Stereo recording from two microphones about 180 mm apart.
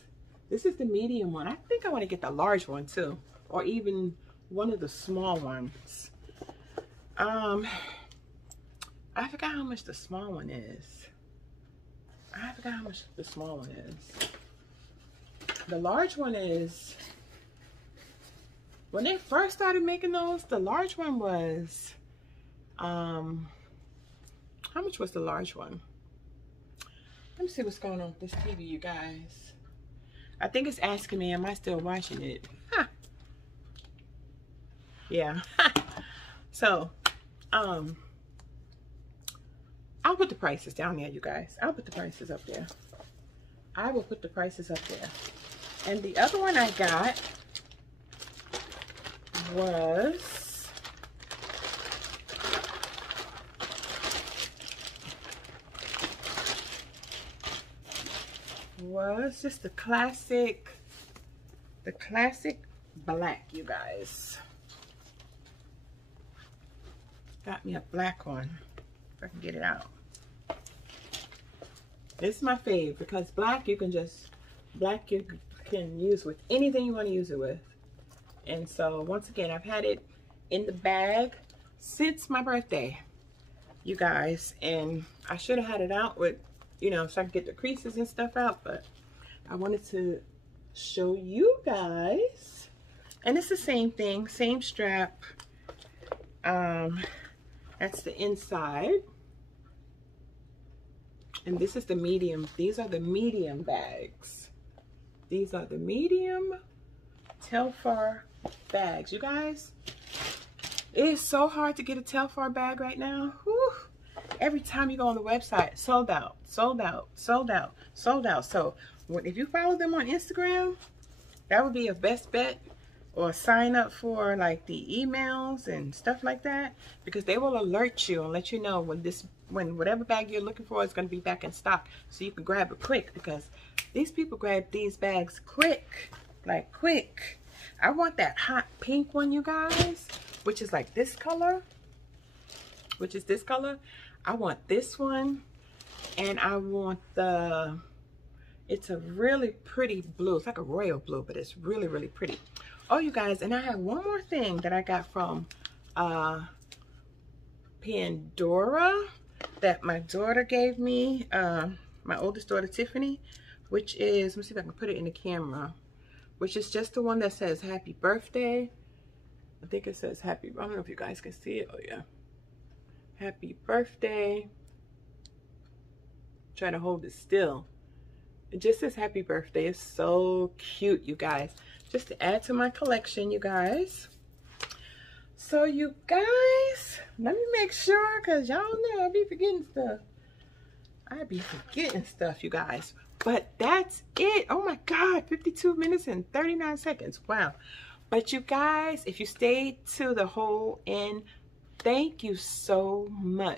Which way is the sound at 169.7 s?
15° right (ahead or behind).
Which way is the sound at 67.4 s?
Centre (ahead or behind).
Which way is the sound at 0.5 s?
5° right (ahead or behind).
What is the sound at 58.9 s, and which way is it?
Speech, 10° right (ahead or behind).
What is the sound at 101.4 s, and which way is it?
Speech, centre (ahead or behind).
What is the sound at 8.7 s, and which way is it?
Speech, centre (ahead or behind).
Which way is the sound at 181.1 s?
Centre (ahead or behind).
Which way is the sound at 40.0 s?
5° right (ahead or behind).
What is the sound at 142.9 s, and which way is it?
Speech, 5° left (ahead or behind).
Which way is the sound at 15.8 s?
20° right (ahead or behind).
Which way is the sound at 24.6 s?
10° right (ahead or behind).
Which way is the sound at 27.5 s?
Centre (ahead or behind).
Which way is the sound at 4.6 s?
10° right (ahead or behind).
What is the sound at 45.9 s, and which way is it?
Speech, 15° right (ahead or behind).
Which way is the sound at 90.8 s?
25° right (ahead or behind).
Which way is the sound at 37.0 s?
10° right (ahead or behind).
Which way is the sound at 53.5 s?
30° right (ahead or behind).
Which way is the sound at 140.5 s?
5° left (ahead or behind).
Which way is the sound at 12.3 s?
Centre (ahead or behind).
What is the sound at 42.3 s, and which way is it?
Speech, 30° right (ahead or behind).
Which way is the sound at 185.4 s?
10° left (ahead or behind).